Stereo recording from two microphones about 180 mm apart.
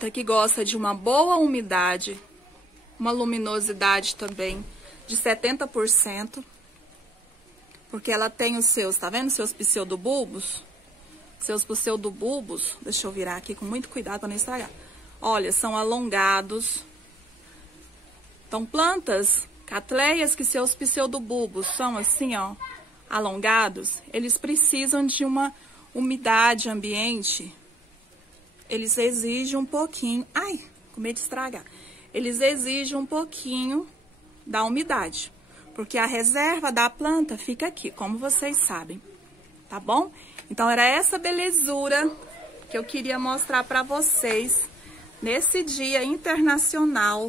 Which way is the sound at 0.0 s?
5° left (ahead or behind).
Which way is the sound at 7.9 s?
15° right (ahead or behind).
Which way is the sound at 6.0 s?
15° right (ahead or behind).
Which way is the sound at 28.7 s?
15° right (ahead or behind).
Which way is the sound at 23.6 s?
10° right (ahead or behind).